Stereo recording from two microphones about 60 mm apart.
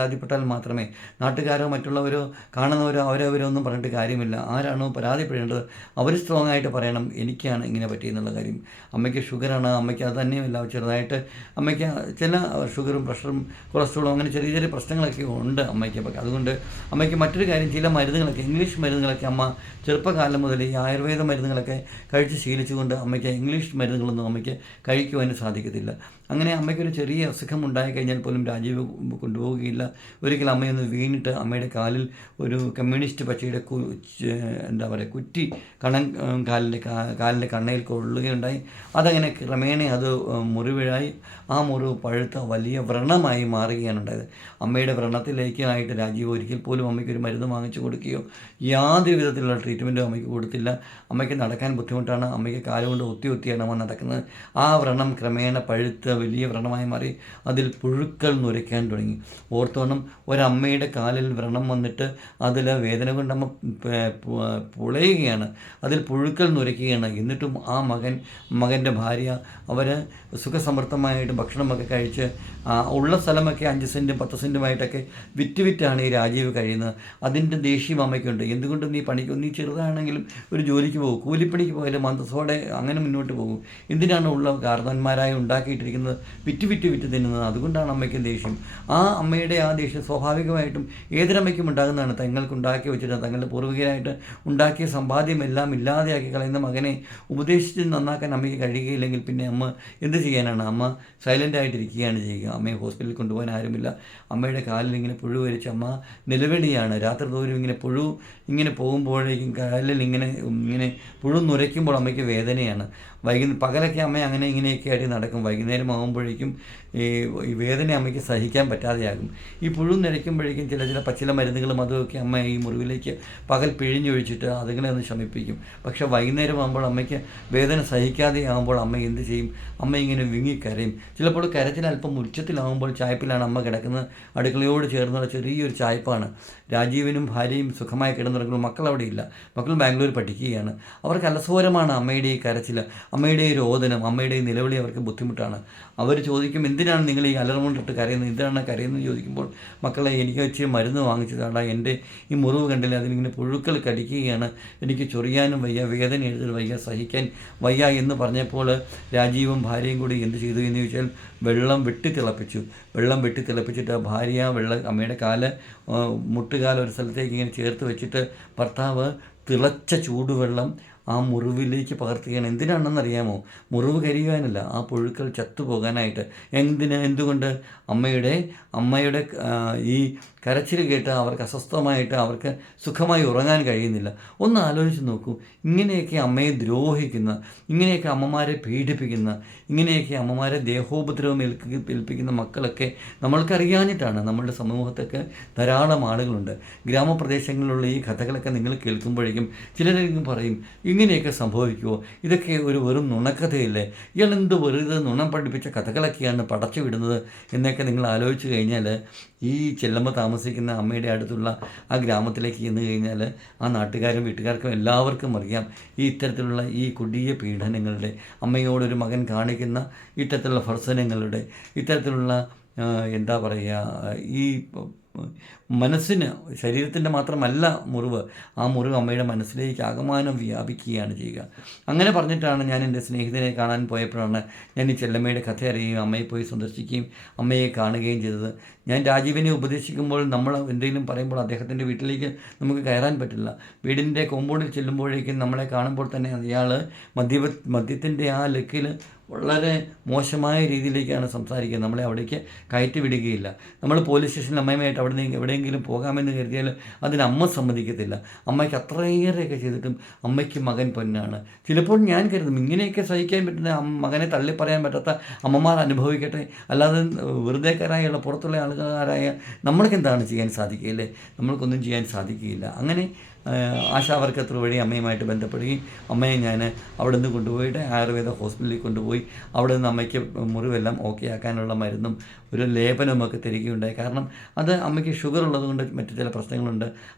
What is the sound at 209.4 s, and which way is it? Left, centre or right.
Speech, centre.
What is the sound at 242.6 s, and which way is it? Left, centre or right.
Speech, left.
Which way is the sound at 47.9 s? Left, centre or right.
Left.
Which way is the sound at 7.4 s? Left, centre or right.
Left.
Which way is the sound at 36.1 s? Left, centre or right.
Centre.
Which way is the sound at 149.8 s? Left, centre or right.
Left.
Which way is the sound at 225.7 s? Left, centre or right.
Centre.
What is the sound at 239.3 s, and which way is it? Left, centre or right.
Speech, left.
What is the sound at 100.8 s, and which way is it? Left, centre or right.
Speech, left.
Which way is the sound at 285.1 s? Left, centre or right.
Left.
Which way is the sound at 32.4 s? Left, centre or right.
Left.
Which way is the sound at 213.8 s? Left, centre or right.
Left.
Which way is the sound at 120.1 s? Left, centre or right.
Left.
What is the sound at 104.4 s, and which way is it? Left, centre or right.
Speech, left.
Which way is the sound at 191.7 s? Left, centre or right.
Left.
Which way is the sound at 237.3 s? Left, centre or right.
Left.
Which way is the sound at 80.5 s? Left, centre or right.
Left.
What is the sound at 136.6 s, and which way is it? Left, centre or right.
Speech, left.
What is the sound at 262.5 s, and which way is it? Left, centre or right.
Speech, left.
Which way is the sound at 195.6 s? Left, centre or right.
Left.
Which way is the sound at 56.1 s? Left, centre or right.
Left.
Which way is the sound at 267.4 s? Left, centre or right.
Centre.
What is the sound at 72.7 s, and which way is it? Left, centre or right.
Speech, left.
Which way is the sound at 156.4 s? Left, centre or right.
Left.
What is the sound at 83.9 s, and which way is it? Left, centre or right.
Speech, left.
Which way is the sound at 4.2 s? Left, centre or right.
Left.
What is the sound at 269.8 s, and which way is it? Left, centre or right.
Speech, left.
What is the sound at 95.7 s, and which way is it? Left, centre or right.
Speech, left.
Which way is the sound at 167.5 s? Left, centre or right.
Left.